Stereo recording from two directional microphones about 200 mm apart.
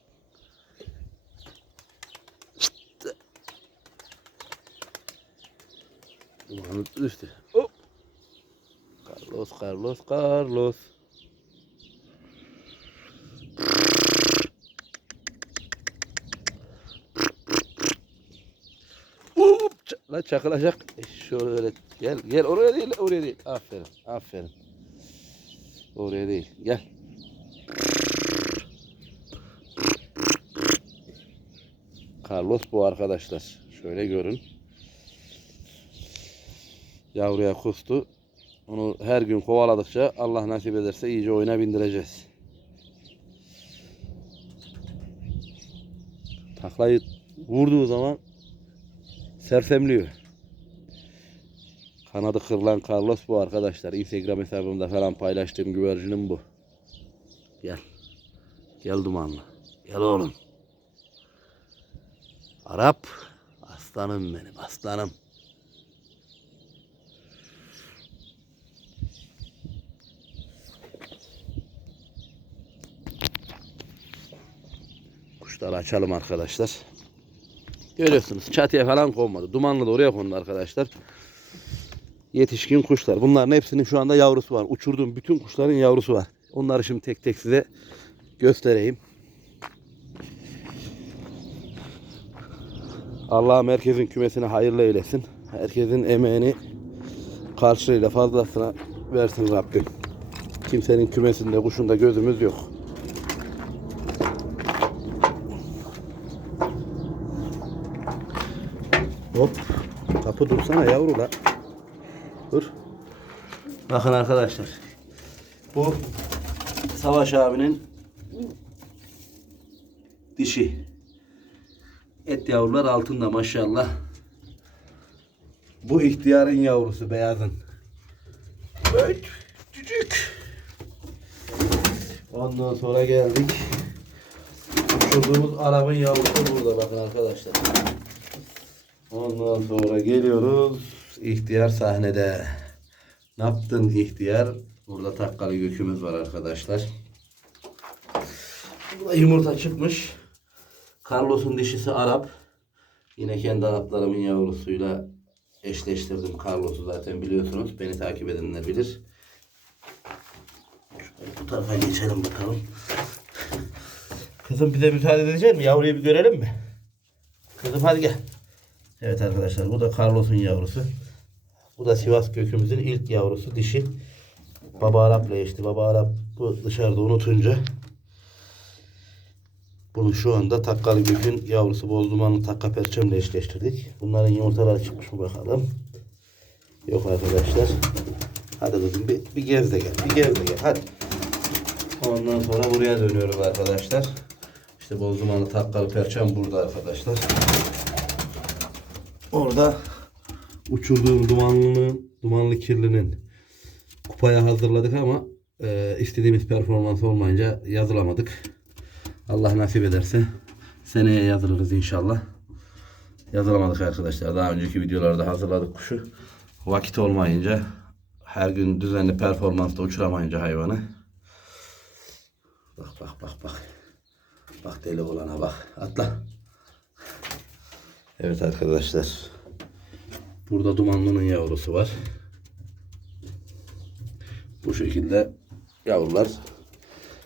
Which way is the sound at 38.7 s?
5° right (ahead or behind).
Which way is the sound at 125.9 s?
Centre (ahead or behind).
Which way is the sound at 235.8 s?
15° right (ahead or behind).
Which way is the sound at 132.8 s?
20° right (ahead or behind).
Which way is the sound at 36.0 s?
Centre (ahead or behind).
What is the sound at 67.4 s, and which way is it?
Bird, 10° right (ahead or behind).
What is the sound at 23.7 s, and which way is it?
Speech, 5° right (ahead or behind).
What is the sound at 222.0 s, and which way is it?
Wheeze, 20° right (ahead or behind).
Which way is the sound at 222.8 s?
15° right (ahead or behind).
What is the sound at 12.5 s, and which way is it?
Burping, 5° right (ahead or behind).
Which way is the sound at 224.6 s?
15° right (ahead or behind).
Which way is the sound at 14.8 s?
5° right (ahead or behind).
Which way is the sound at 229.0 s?
5° right (ahead or behind).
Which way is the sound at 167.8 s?
Centre (ahead or behind).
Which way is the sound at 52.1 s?
5° right (ahead or behind).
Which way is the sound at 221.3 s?
Centre (ahead or behind).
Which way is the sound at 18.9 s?
5° right (ahead or behind).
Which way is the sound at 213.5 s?
Centre (ahead or behind).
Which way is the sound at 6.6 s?
10° right (ahead or behind).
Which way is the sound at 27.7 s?
10° right (ahead or behind).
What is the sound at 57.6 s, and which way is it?
Speech, 10° right (ahead or behind).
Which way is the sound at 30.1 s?
10° right (ahead or behind).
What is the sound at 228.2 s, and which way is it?
Speech, 30° right (ahead or behind).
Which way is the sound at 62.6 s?
5° right (ahead or behind).